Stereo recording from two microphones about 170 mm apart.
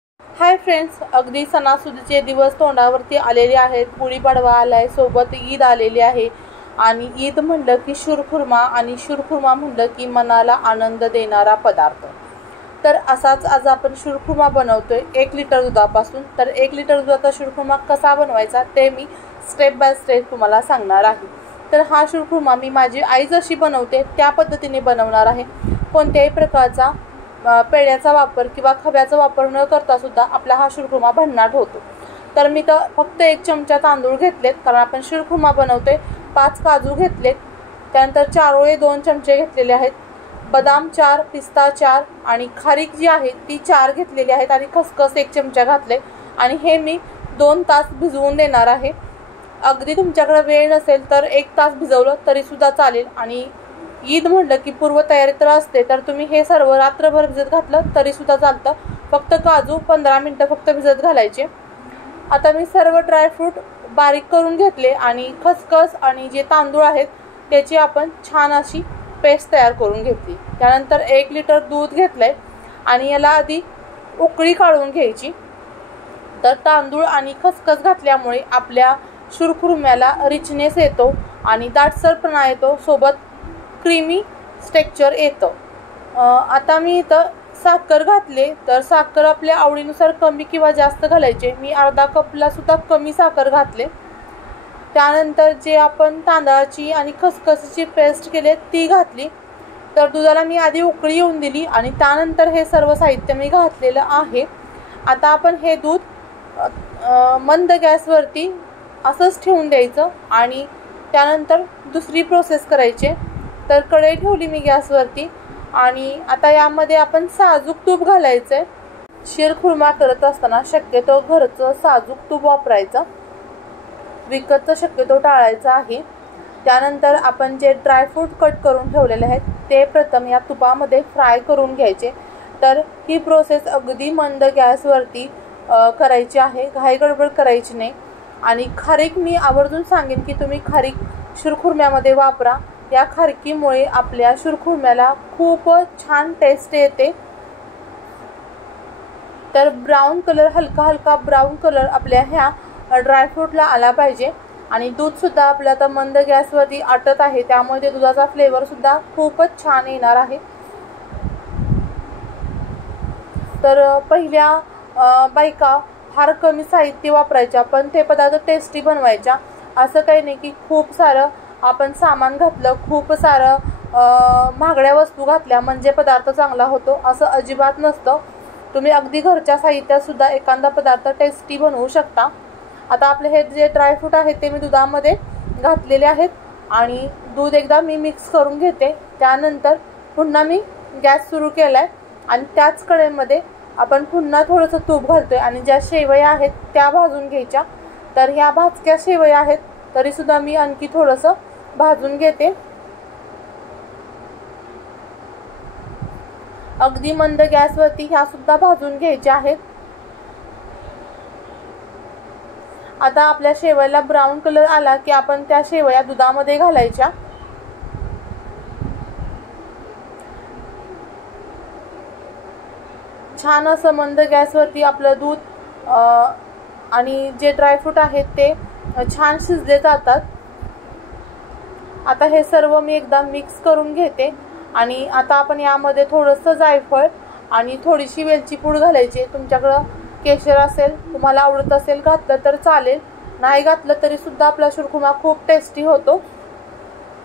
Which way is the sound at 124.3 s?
15° left (ahead or behind).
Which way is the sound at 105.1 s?
5° left (ahead or behind).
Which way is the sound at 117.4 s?
80° left.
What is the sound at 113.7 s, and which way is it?
A woman's voice, 5° left (ahead or behind).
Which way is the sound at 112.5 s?
75° left (ahead or behind).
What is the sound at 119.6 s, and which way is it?
Speech, 40° left (ahead or behind).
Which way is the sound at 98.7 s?
80° left.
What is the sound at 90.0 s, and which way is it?
A woman's voice, 85° left.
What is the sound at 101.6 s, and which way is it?
A woman's voice, 75° left (ahead or behind).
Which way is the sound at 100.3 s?
10° left (ahead or behind).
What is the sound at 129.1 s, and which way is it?
Speech, 15° left (ahead or behind).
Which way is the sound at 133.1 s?
15° left (ahead or behind).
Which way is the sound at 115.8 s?
10° left (ahead or behind).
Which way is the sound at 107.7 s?
5° left (ahead or behind).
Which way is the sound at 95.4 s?
5° left (ahead or behind).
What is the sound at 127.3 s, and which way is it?
A woman's voice, 15° left (ahead or behind).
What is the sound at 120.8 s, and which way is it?
A woman's voice, 40° left (ahead or behind).